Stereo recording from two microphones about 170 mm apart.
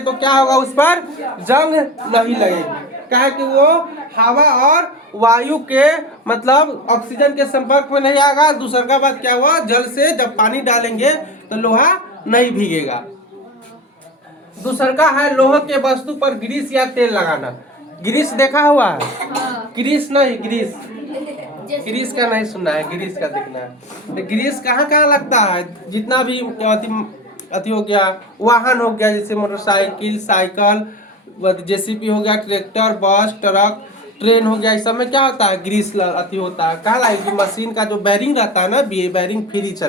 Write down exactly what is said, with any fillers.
तो क्या होगा, उस पर जंग नहीं लगेगी। क्या है कि वो हवा और वायु के मतलब ऑक्सीजन के संपर्क में नहीं आएगा। दूसरा का बात क्या हुआ, जल से जब पानी डालेंगे तो लोहा नहीं भीगेगा। दूसरा का है लोहे के वस्तु पर ग्रीस या तेल लगाना। ग्रीस देखा हुआ है? ग्रीस नहीं, ग्रीस ग्रीस का नहीं सुनना है, ग्रीस का देखना है। तो ग्रीस कहाँ कहाँ लगता है, जितना भी अति हो गया, वाहन हो गया, जैसे मोटरसाइकिल, साइकिल, जेसीबी हो गया, ट्रैक्टर, बस, ट्रक, ट्रेन हो गया, इस सब में क्या होता है, ग्रीस अति होता है। कहाँ लगेगी, मशीन का जो बैरिंग रहता है ना, बैरिंग फ्री चल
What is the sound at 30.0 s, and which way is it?
Speech, 45° left (ahead or behind).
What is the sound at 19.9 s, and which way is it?
Speech, 40° right (ahead or behind).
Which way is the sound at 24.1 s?
55° left (ahead or behind).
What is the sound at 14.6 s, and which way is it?
Speech, 10° left (ahead or behind).